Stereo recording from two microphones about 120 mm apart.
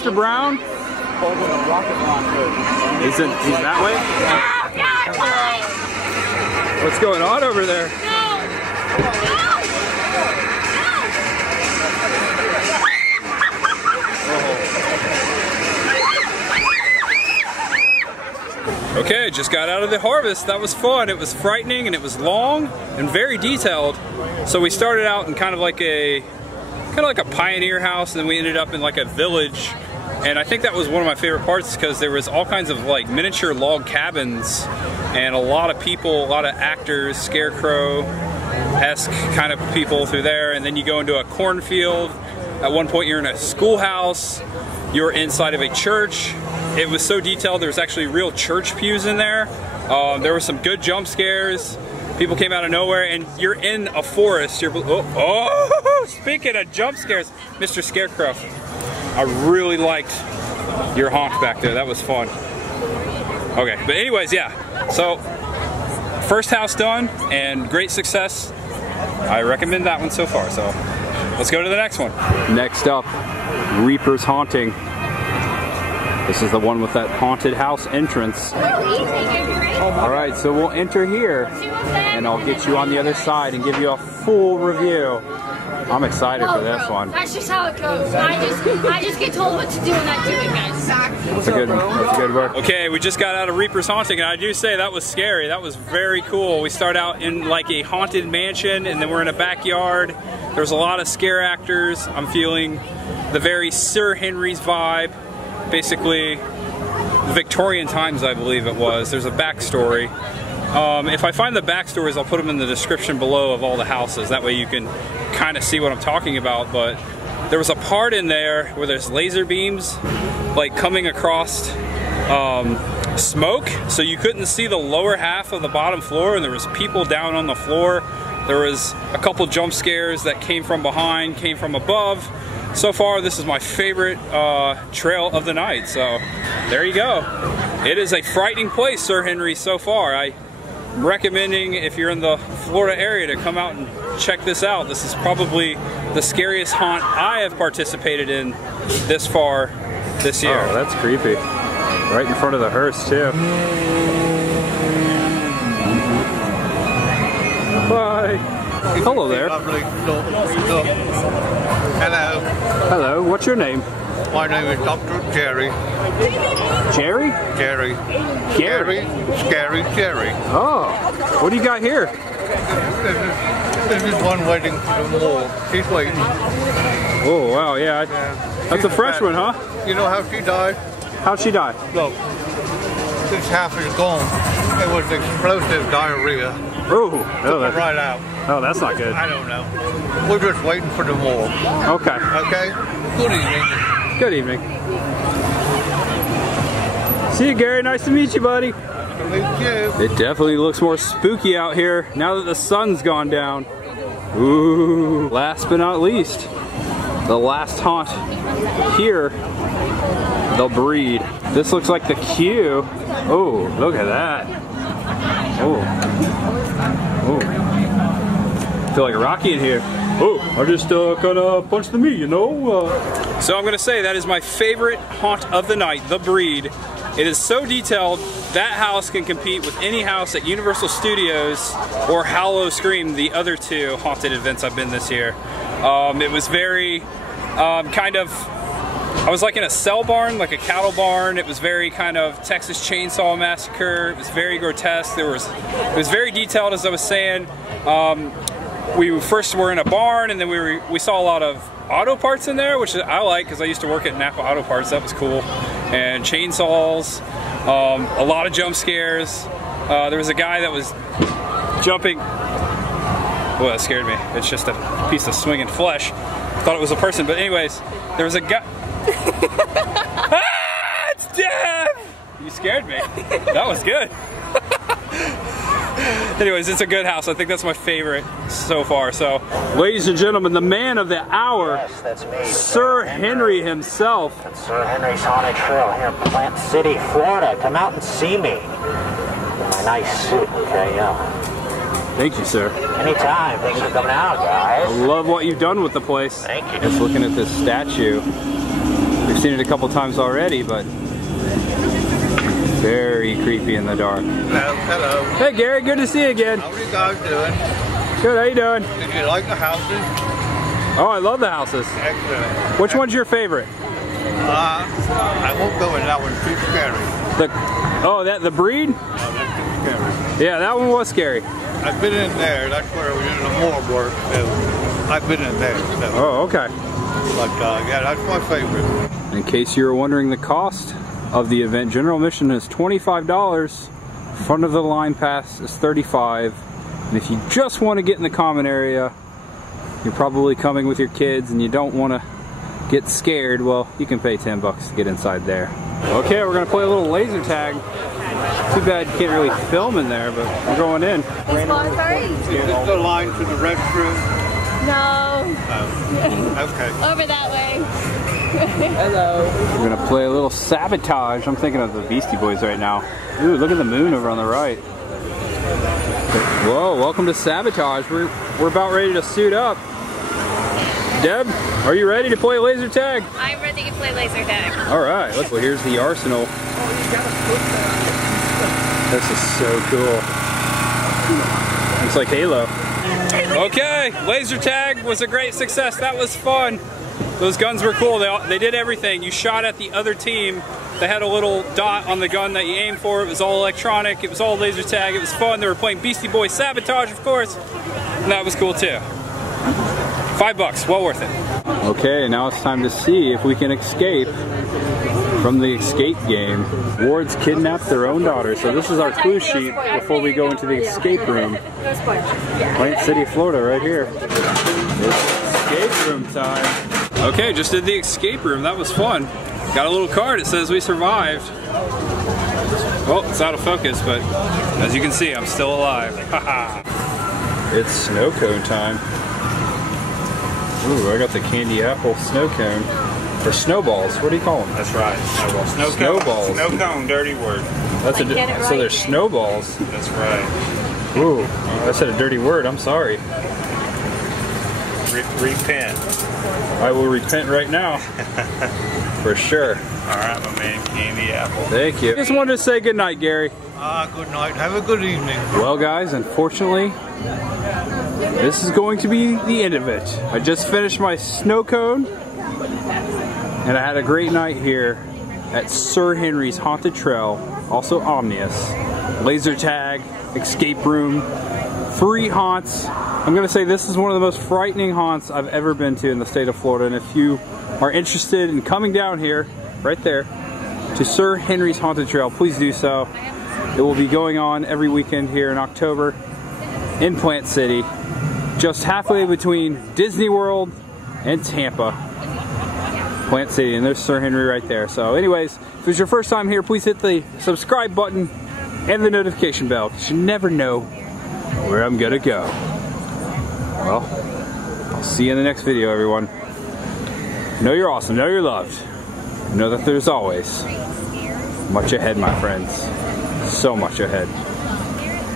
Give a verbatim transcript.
Mister Brown? Holding a rocket launcher. He's, in, he's that way? No, no, what's going on over there? No! No! No! Okay, just got out of the harvest. That was fun. It was frightening and it was long and very detailed. So we started out in kind of like a kind of like a pioneer house, and then we ended up in like a village. And I think that was one of my favorite parts because there was all kinds of like miniature log cabins and a lot of people, a lot of actors, Scarecrow-esque kind of people through there. And then you go into a cornfield. At one point you're in a schoolhouse. You're inside of a church. It was so detailed, there was actually real church pews in there. Um, there were some good jump scares. People came out of nowhere, and you're in a forest. You're, oh, oh, speaking of jump scares, Mister Scarecrow, I really liked your honk back there. That was fun. Okay, but anyways, yeah. So, first house done, and great success. I recommend that one so far, so let's go to the next one. Next up, Reaper's Haunting. This is the one with that haunted house entrance. Alright, so we'll enter here, and I'll get you on the other side and give you a full review. I'm excited oh, for this bro. one. That's just how it goes. I just I just get told what to do and I do it, guys. That's a good that's a good work. Okay, we just got out of Reaper's Haunting, and I do say that was scary. That was very cool. We start out in like a haunted mansion, and then we're in a backyard. There's a lot of scare actors. I'm feeling the very Sir Henry's vibe. Basically, Victorian times, I believe it was. There's a backstory. Um, if I find the backstories, I'll put them in the description below of all the houses. That way you can kind of see what I'm talking about. But there was a part in there where there's laser beams like coming across um, smoke, so you couldn't see the lower half of the bottom floor, and there was people down on the floor. There was a couple jump scares that came from behind, came from above. So far, this is my favorite uh, trail of the night, so there you go. It is a frightening place, Sir Henry, so far. I'm recommending, if you're in the Florida area, to come out and check this out. This is probably the scariest haunt I have participated in this far this year. Oh, that's creepy. Right in front of the hearse, too. Bye. Hello there. Hello. Hello. What's your name? My name is Doctor Jerry. Jerry? Jerry. Gary? Scary Jerry. Oh. What do you got here? This is, this is one waiting for the more. She's waiting. Oh, wow. Yeah. yeah. That's she's a fresh one, huh? You know how she died? How'd she die? Look. This half is gone. It was explosive diarrhea. Oh, no, that's right out. Oh, that's not good. I don't know. We're just waiting for the more. Okay. Okay. Good evening. Good evening. See you, Gary. Nice to meet you, buddy. Nice to meet you. It definitely looks more spooky out here now that the sun's gone down. Ooh. Last but not least, the last haunt here, the Breed. This looks like the queue. Oh, look at that. Oh. Oh. I feel like Rocky in here. Oh, I just uh, kind of punched the meat, you know? Uh. So I'm going to say that is my favorite haunt of the night, the Breed. It is so detailed, that house can compete with any house at Universal Studios or Howl-O-Scream, the other two haunted events I've been this year. Um, it was very um, kind of, I was like in a cell barn, like a cattle barn. It was very kind of Texas Chainsaw Massacre. It was very grotesque. There was, it was very detailed, as I was saying. Um, we first were in a barn, and then we were, we saw a lot of auto parts in there, which I like because I used to work at Napa Auto Parts. That was cool. And chainsaws, um, a lot of jump scares. Uh, there was a guy that was jumping. Well, that scared me. It's just a piece of swinging flesh. Thought it was a person, but anyways. There was a guy. Ah, it's dead! You scared me. That was good. Anyways, it's a good house. I think that's my favorite so far. So, ladies and gentlemen, the man of the hour, yes, that's me, Sir Henry, Henry himself. That's Sir Henry's Haunted Trail here in Plant City, Florida. Come out and see me in my nice suit. Okay, yeah. Thank you, sir. Anytime. Thanks for coming out, guys. I love what you've done with the place. Thank you. Just looking at this statue. We've seen it a couple times already, but very creepy in the dark. Hello, hello. Hey Gary, good to see you again. How are you guys doing? Good, how you doing? Did you like the houses? Oh, I love the houses. Excellent. Which one's your favorite? Uh, I won't go in that one, too scary. The, oh, that the breed? Oh, that's too scary. Yeah, that one was scary. I've been in there, that's where we did the morgue work. So I've been in there. So. Oh, okay. But uh, yeah, that's my favorite. In case you were wondering the cost of the event, general admission is twenty-five dollars, front of the line pass is thirty-five dollars, and if you just want to get in the common area, you're probably coming with your kids and you don't want to get scared, well, you can pay ten bucks to get inside there. Okay, we're going to play a little laser tag. Too bad you can't really film in there, but we're going in. Is this the line to the restroom? No. Oh. Okay. Over that way. Hello. We're gonna play a little Sabotage. I'm thinking of the Beastie Boys right now. Ooh, look at the moon over on the right. Whoa, welcome to Sabotage. We're we're about ready to suit up. Deb, are you ready to play laser tag? I'm ready to play laser tag. All right, look. Well, here's the arsenal. This is so cool. It's like Halo. Okay, laser tag was a great success. That was fun. Those guns were cool. They, they did everything. You shot at the other team. They had a little dot on the gun that you aimed for. It was all electronic. It was all laser tag. It was fun. They were playing Beastie Boys Sabotage, of course. And that was cool too. Five bucks, well worth it. Okay, now it's time to see if we can escape from the escape game. Wards kidnapped their own daughter. So this is our clue sheet before we go into the escape room. Plant City, Florida, right here. It's escape room time. Okay, just did the escape room. That was fun. Got a little card. It says we survived. Well, it's out of focus, but as you can see, I'm still alive. Haha. It's snow cone time. Ooh, I got the candy apple snow cone. Or snowballs. What do you call them? That's right. Snowballs. Snow snowballs. Snow cone, dirty word. That's a right so they're snowballs. That's right. Ooh, I said a dirty word. I'm sorry. Re repent. I will repent right now. For sure. Alright, my man, candy apple. Thank you. Just wanted to say good night, Gary. Ah, good night. Have a good evening. Well, guys, unfortunately, this is going to be the end of it. I just finished my snow cone, and I had a great night here at Sir Henry's Haunted Trail, also Omnius. Laser tag, escape room, free haunts. I'm going to say this is one of the most frightening haunts I've ever been to in the state of Florida, and if you are interested in coming down here, right there, to Sir Henry's Haunted Trail, please do so. It will be going on every weekend here in October in Plant City, just halfway between Disney World and Tampa. Plant City, and there's Sir Henry right there. So anyways, if it's your first time here, please hit the subscribe button and the notification bell, because you never know where I'm gonna go. Well, I'll see you in the next video, everyone. Know you're awesome, know you're loved. Know that there's always much ahead, my friends. So much ahead.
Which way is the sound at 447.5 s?
5° left (ahead or behind).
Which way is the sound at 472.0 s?
15° left (ahead or behind).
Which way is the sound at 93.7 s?
Centre (ahead or behind).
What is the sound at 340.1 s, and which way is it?
Speech, 15° left (ahead or behind).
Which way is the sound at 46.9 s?
Centre (ahead or behind).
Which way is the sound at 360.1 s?
45° left (ahead or behind).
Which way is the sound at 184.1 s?
15° left (ahead or behind).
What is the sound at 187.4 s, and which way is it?
Speech, 5° left (ahead or behind).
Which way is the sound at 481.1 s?
15° left (ahead or behind).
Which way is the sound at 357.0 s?
60° left (ahead or behind).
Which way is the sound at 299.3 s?
10° left (ahead or behind).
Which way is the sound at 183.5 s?
5° right (ahead or behind).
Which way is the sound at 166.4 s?
45° left (ahead or behind).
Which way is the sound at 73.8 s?
15° left (ahead or behind).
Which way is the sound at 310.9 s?
10° left (ahead or behind).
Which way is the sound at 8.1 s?
5° right (ahead or behind).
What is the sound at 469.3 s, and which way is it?
Speech, 20° left (ahead or behind).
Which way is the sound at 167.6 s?
Centre (ahead or behind).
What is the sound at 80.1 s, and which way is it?
Speech, 25° left (ahead or behind).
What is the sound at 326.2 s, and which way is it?
Speech, 10° left (ahead or behind).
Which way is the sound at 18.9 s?
Centre (ahead or behind).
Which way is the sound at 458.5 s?
45° left (ahead or behind).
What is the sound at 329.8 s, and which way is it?
Speech, 15° left (ahead or behind).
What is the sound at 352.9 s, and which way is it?
Speech, 5° right (ahead or behind).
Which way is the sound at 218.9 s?
10° left (ahead or behind).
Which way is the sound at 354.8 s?
30° left (ahead or behind).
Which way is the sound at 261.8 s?
15° left (ahead or behind).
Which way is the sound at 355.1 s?
50° left (ahead or behind).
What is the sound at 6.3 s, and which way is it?
Neigh, 10° right (ahead or behind).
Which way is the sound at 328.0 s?
5° right (ahead or behind).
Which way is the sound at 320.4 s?
5° left (ahead or behind).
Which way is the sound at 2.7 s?
20° right (ahead or behind).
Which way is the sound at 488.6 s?
15° left (ahead or behind).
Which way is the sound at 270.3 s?
10° left (ahead or behind).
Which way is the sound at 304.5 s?
5° left (ahead or behind).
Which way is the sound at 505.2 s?
5° left (ahead or behind).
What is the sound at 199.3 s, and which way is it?
Speech, 10° right (ahead or behind).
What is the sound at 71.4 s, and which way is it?
A woman's voice, centre (ahead or behind).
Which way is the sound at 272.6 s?
5° left (ahead or behind).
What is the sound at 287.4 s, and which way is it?
Speech, centre (ahead or behind).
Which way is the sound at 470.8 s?
35° left (ahead or behind).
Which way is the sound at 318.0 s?
35° left (ahead or behind).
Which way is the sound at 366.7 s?
5° left (ahead or behind).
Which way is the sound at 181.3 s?
15° left (ahead or behind).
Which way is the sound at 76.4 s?
15° left (ahead or behind).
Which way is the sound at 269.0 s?
15° right (ahead or behind).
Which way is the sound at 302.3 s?
10° left (ahead or behind).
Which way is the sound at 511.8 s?
15° left (ahead or behind).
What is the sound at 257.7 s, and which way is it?
Speech, centre (ahead or behind).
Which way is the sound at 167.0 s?
10° left (ahead or behind).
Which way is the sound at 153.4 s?
45° right (ahead or behind).